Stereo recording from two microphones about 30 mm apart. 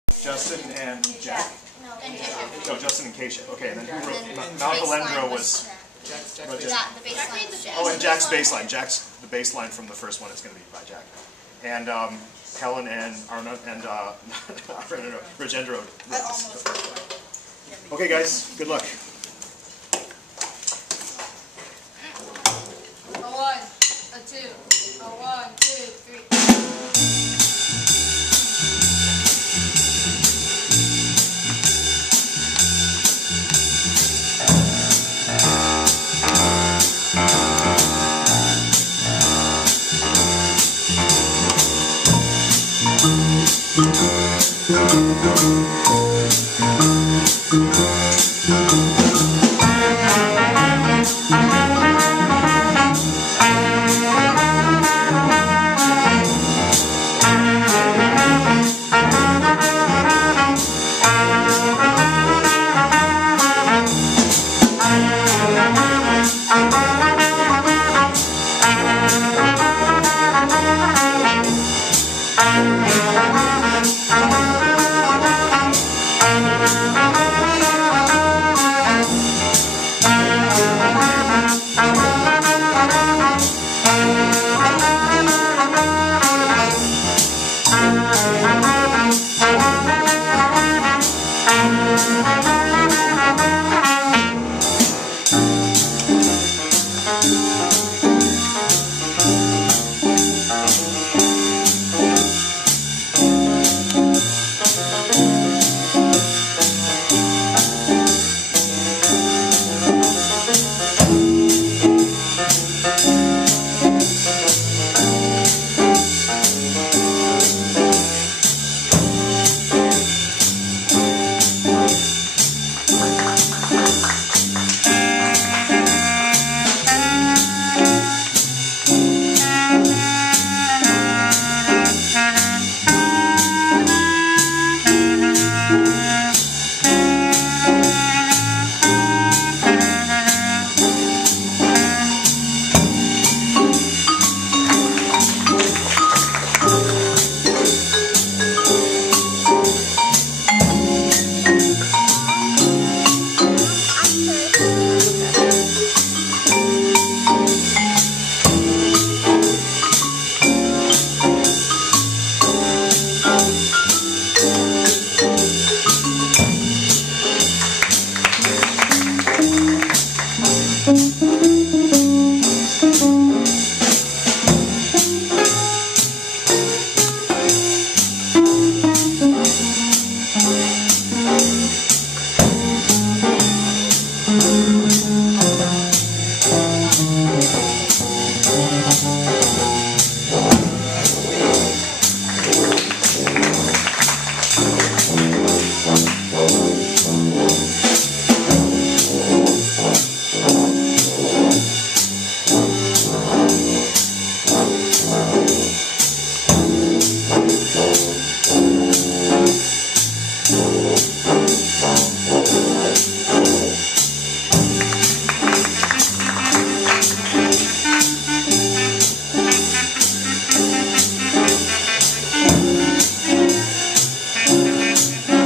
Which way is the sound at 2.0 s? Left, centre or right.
Centre.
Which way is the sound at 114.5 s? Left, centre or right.
Centre.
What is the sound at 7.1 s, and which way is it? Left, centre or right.
A woman's voice, centre.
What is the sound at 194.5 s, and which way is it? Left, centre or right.
Music, centre.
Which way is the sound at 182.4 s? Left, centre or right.
Centre.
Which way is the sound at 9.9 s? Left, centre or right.
Left.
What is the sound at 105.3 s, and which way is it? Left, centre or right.
Music, centre.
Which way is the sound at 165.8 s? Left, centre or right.
Centre.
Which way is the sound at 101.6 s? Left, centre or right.
Right.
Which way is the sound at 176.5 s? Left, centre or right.
Centre.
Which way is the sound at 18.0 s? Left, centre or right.
Left.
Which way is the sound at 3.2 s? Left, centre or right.
Left.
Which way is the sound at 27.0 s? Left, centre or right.
Centre.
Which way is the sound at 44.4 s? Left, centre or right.
Centre.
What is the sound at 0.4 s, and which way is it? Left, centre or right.
A woman's voice, centre.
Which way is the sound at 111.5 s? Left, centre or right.
Centre.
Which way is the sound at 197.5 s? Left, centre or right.
Centre.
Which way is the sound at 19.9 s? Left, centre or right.
Centre.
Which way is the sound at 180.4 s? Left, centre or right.
Centre.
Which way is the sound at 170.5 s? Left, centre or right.
Centre.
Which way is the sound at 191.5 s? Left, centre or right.
Centre.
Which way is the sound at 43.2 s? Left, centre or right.
Centre.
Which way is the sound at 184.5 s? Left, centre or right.
Centre.